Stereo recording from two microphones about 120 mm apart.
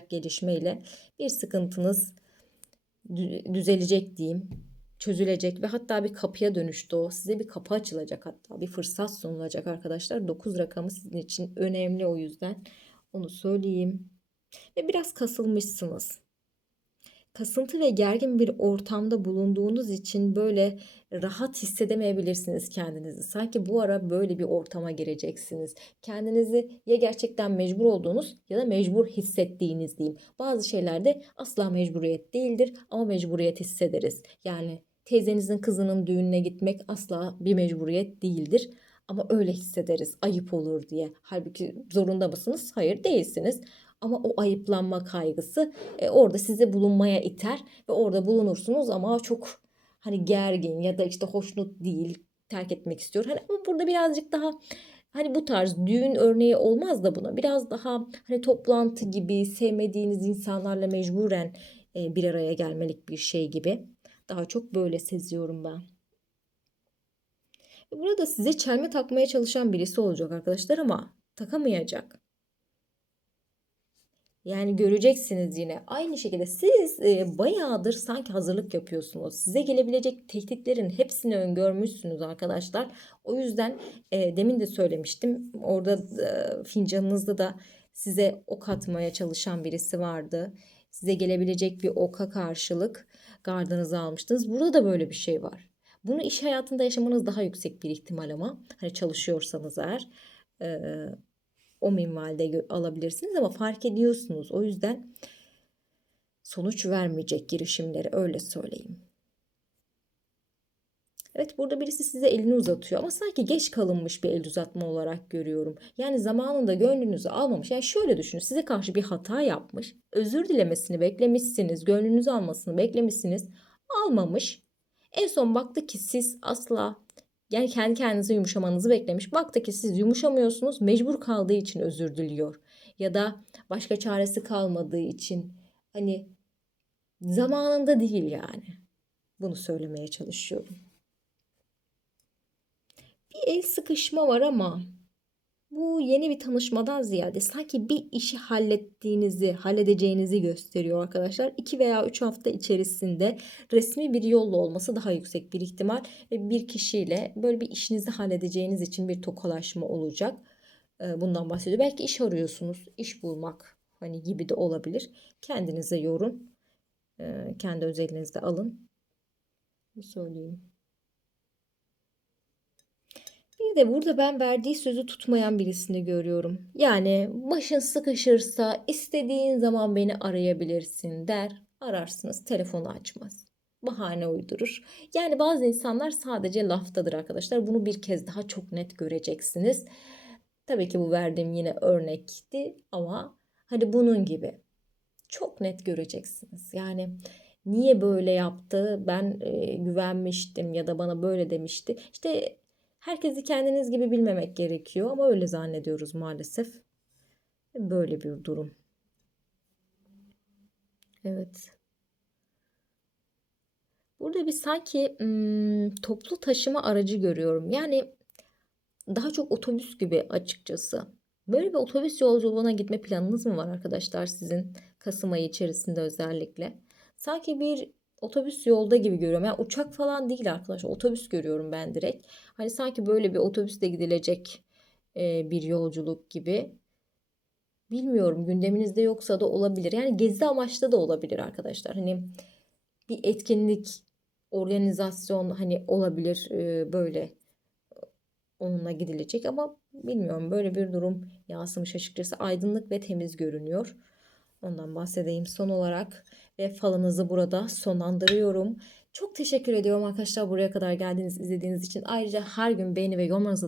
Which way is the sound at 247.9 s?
15° right (ahead or behind).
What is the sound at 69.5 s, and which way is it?
Speech, 40° right (ahead or behind).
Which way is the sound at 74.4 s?
15° right (ahead or behind).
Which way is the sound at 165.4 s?
25° right (ahead or behind).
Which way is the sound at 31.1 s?
5° right (ahead or behind).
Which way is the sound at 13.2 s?
90° right.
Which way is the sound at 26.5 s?
20° right (ahead or behind).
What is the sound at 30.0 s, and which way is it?
Speech, 40° right (ahead or behind).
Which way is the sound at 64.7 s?
90° right.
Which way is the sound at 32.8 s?
10° right (ahead or behind).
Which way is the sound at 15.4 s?
45° right (ahead or behind).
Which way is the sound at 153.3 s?
20° right (ahead or behind).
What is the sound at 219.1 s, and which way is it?
A woman's voice, 20° right (ahead or behind).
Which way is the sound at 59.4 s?
30° right (ahead or behind).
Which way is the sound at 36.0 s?
45° right (ahead or behind).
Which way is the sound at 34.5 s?
40° right (ahead or behind).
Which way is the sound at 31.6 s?
45° right (ahead or behind).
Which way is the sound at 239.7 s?
Centre (ahead or behind).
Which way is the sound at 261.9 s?
30° right (ahead or behind).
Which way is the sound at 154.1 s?
10° right (ahead or behind).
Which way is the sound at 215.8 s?
10° right (ahead or behind).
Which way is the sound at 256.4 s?
15° right (ahead or behind).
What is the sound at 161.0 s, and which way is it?
A woman's voice, 30° right (ahead or behind).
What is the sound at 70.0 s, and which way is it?
Speech, 20° right (ahead or behind).